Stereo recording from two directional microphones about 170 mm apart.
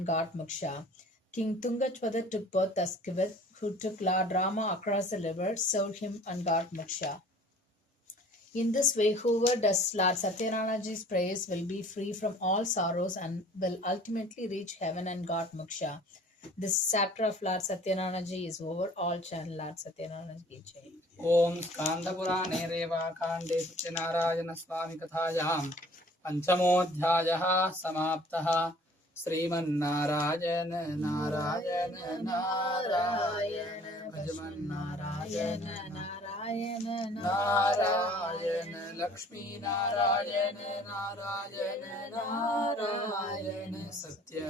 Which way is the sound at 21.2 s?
15° left (ahead or behind).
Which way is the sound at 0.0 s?
45° left (ahead or behind).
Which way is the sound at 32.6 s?
30° left (ahead or behind).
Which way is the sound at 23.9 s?
10° left (ahead or behind).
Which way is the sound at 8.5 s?
50° left (ahead or behind).